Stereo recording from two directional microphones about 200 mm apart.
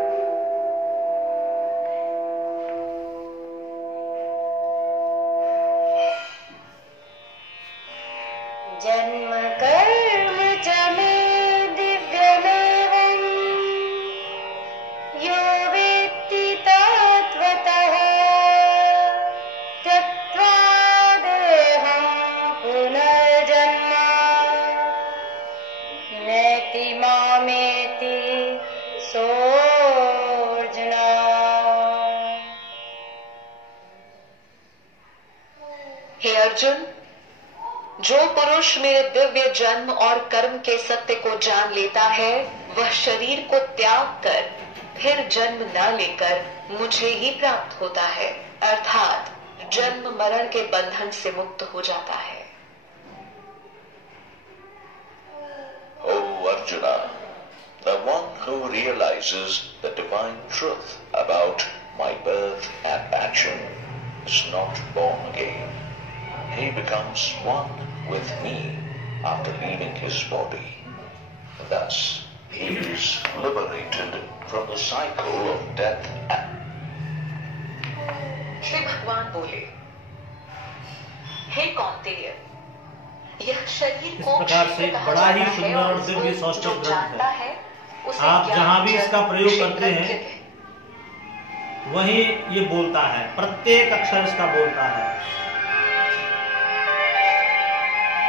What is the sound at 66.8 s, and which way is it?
Music, 35° right (ahead or behind).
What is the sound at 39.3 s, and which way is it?
A woman's voice, 40° right (ahead or behind).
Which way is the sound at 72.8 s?
Centre (ahead or behind).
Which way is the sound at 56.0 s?
35° right (ahead or behind).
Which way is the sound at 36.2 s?
40° right (ahead or behind).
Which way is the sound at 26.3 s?
40° right (ahead or behind).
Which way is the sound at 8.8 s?
30° right (ahead or behind).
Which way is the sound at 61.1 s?
35° right (ahead or behind).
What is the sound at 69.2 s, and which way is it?
Music, 30° right (ahead or behind).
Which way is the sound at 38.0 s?
40° right (ahead or behind).